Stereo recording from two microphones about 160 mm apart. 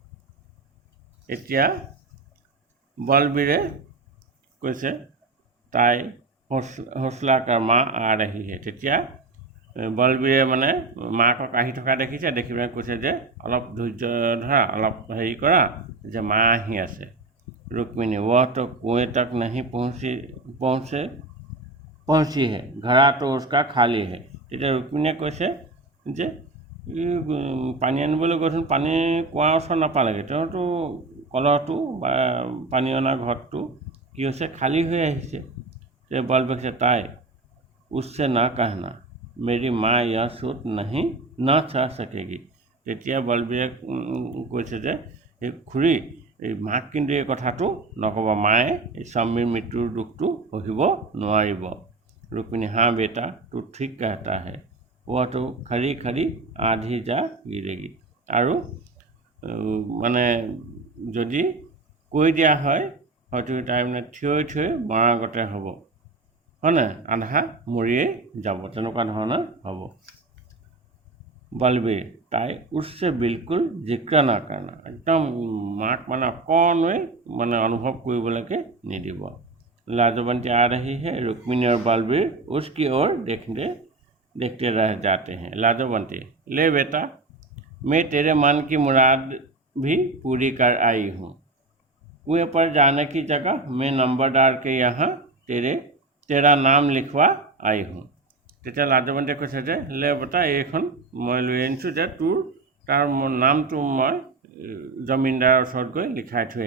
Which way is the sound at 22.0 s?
25° right (ahead or behind).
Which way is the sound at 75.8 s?
55° right (ahead or behind).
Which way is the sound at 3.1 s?
65° right (ahead or behind).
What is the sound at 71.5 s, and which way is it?
Speech, 40° right (ahead or behind).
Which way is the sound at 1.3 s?
70° right (ahead or behind).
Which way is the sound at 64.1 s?
50° right (ahead or behind).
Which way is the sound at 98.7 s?
65° right (ahead or behind).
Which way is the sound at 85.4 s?
50° right (ahead or behind).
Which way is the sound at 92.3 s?
45° right (ahead or behind).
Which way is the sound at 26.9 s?
45° right (ahead or behind).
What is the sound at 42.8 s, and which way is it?
Speech, 50° right (ahead or behind).